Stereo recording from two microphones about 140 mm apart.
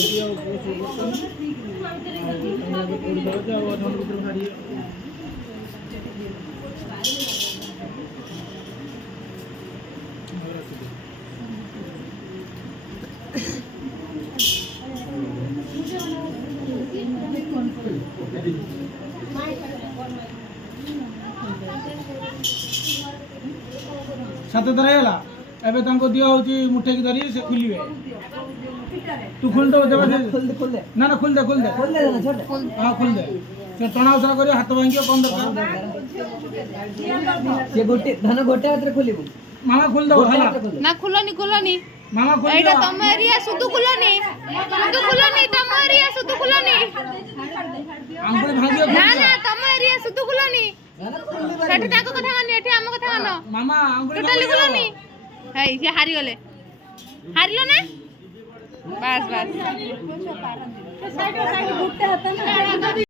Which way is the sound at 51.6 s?
15° right (ahead or behind).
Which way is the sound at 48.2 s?
90° left.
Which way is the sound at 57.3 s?
5° right (ahead or behind).